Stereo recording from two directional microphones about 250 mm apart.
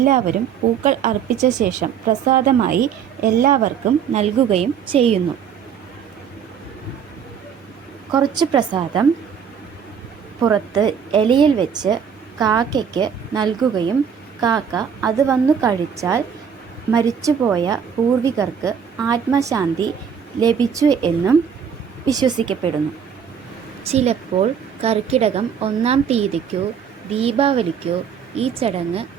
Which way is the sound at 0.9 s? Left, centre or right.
Right.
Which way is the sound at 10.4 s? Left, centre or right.
Centre.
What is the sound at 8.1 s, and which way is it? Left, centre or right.
A woman's voice, centre.